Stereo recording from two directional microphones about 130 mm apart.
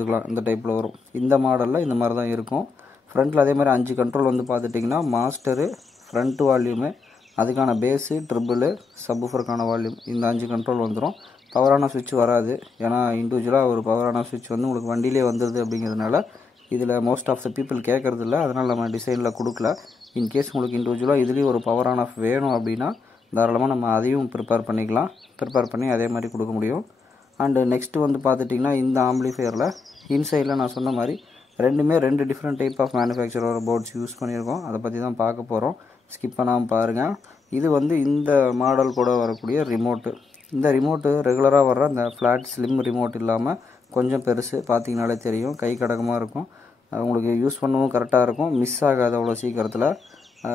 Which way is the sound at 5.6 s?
Centre (ahead or behind).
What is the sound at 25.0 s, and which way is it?
Speech, centre (ahead or behind).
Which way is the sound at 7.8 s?
15° right (ahead or behind).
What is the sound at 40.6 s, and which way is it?
Speech, 15° right (ahead or behind).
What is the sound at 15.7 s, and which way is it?
Speech, centre (ahead or behind).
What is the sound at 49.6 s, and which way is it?
Speech, centre (ahead or behind).